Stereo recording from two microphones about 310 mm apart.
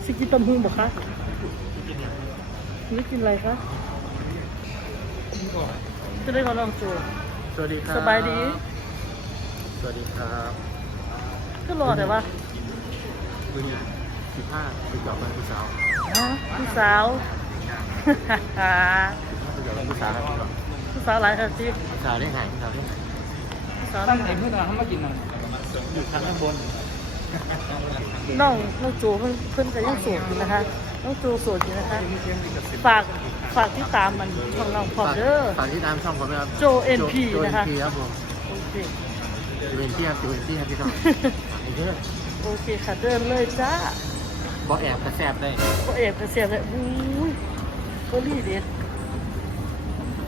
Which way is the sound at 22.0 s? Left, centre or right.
Centre.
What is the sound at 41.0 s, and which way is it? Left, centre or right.
Speech, centre.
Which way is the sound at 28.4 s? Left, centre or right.
Centre.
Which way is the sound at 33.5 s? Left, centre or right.
Centre.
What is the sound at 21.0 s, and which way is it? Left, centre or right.
Speech, centre.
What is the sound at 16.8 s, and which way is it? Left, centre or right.
Speech, centre.